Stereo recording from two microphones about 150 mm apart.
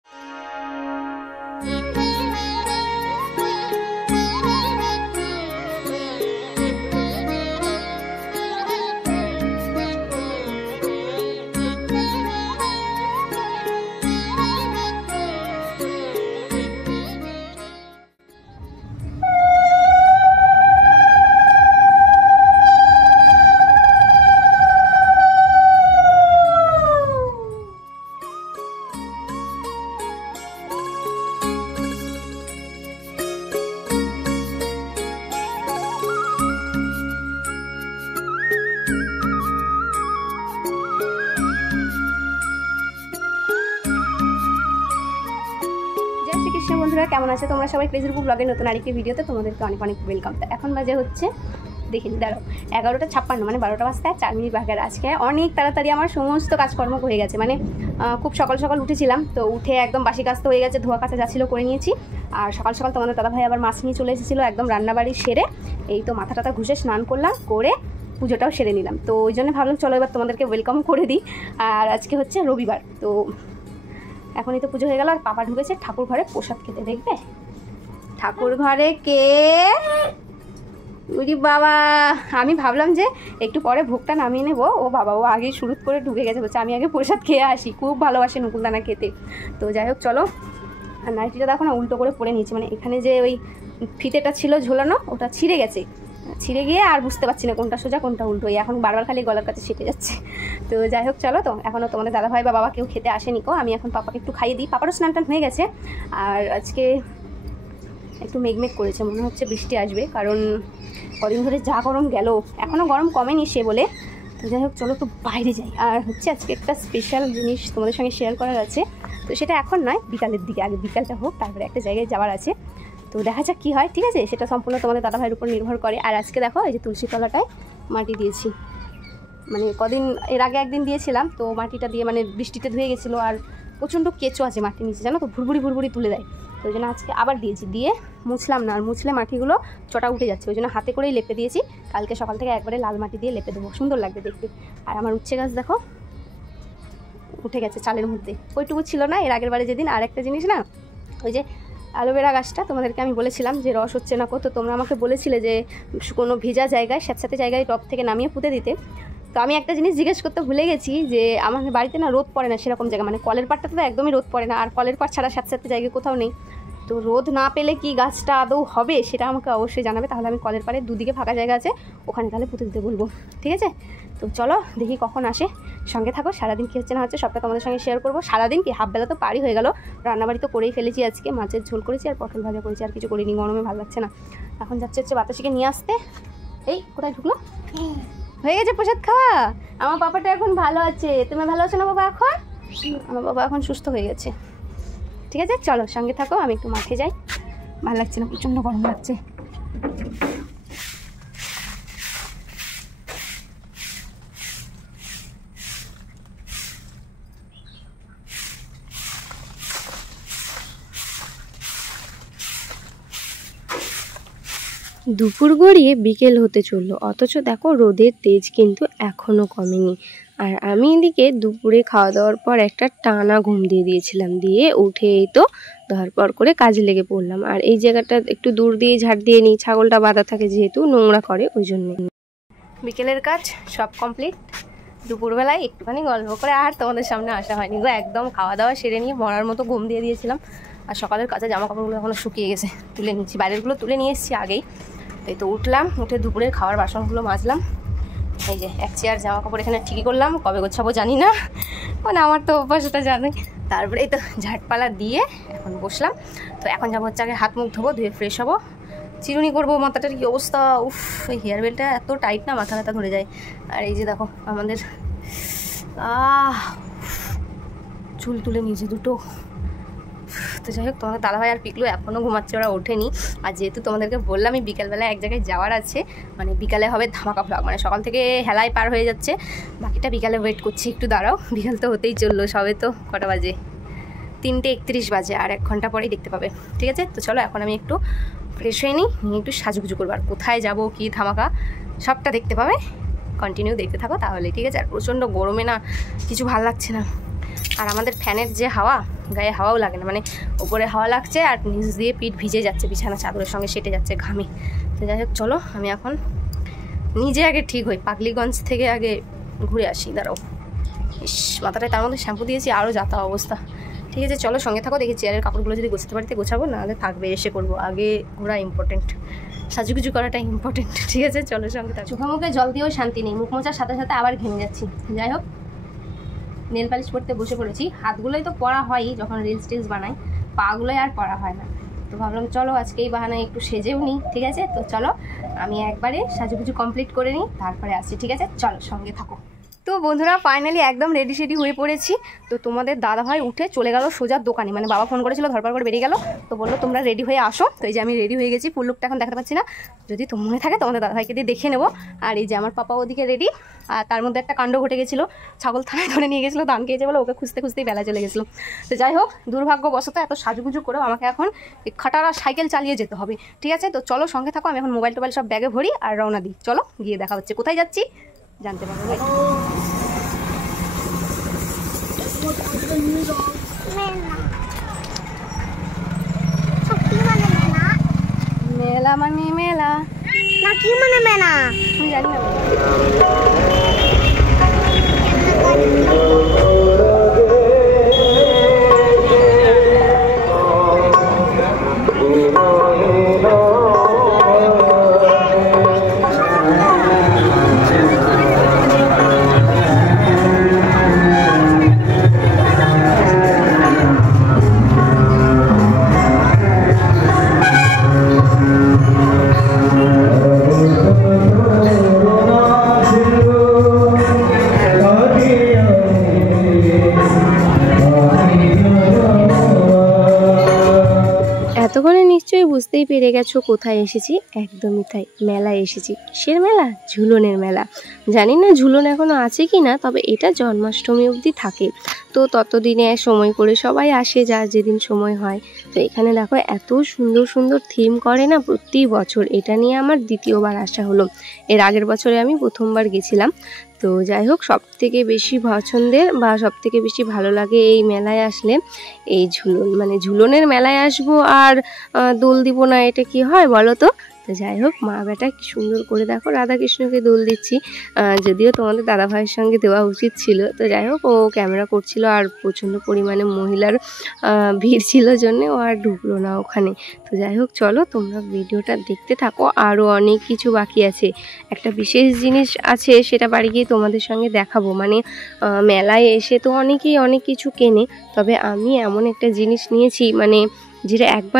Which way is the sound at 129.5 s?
20° left (ahead or behind).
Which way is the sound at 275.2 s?
5° right (ahead or behind).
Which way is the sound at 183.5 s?
15° right (ahead or behind).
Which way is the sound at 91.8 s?
10° right (ahead or behind).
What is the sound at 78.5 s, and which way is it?
A woman's voice, 15° left (ahead or behind).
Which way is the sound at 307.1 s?
Centre (ahead or behind).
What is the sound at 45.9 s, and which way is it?
Music, centre (ahead or behind).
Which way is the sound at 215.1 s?
20° right (ahead or behind).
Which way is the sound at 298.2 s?
Centre (ahead or behind).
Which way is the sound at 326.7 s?
5° right (ahead or behind).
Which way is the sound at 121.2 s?
Centre (ahead or behind).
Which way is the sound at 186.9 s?
25° right (ahead or behind).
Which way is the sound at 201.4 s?
5° right (ahead or behind).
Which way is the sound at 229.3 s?
15° right (ahead or behind).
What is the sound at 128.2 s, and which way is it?
Speech, 35° left (ahead or behind).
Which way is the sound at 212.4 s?
5° right (ahead or behind).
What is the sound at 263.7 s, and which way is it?
A woman's voice, 10° left (ahead or behind).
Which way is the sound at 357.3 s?
10° right (ahead or behind).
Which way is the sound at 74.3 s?
10° right (ahead or behind).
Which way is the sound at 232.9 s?
5° right (ahead or behind).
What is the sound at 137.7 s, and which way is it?
Speech, centre (ahead or behind).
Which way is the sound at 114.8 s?
10° right (ahead or behind).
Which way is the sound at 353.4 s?
Centre (ahead or behind).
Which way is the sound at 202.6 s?
10° right (ahead or behind).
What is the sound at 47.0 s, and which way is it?
A woman's voice, 15° right (ahead or behind).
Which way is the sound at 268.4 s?
5° left (ahead or behind).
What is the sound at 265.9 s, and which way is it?
Speech, 5° left (ahead or behind).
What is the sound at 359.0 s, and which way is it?
A woman's voice, 20° right (ahead or behind).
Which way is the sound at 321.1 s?
5° right (ahead or behind).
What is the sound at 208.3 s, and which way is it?
Snort, 15° right (ahead or behind).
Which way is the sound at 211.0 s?
10° right (ahead or behind).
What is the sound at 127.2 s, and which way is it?
Speech, 25° left (ahead or behind).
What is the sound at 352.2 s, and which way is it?
A woman's voice, 10° left (ahead or behind).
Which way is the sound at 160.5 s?
5° right (ahead or behind).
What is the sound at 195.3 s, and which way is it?
Speech, 10° right (ahead or behind).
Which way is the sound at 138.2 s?
15° left (ahead or behind).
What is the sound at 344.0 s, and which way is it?
A woman's voice, 10° right (ahead or behind).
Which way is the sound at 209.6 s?
10° right (ahead or behind).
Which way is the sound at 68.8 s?
15° right (ahead or behind).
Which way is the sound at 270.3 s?
Centre (ahead or behind).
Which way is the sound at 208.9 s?
10° right (ahead or behind).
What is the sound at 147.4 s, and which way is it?
A woman's voice, 5° left (ahead or behind).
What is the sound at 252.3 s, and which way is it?
A woman's voice, 10° right (ahead or behind).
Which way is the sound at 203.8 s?
10° right (ahead or behind).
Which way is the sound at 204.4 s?
10° right (ahead or behind).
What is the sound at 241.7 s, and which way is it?
A woman's voice, 10° left (ahead or behind).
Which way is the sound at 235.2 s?
Centre (ahead or behind).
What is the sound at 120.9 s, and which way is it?
Speech, 20° right (ahead or behind).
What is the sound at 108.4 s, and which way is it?
A woman's voice, 15° right (ahead or behind).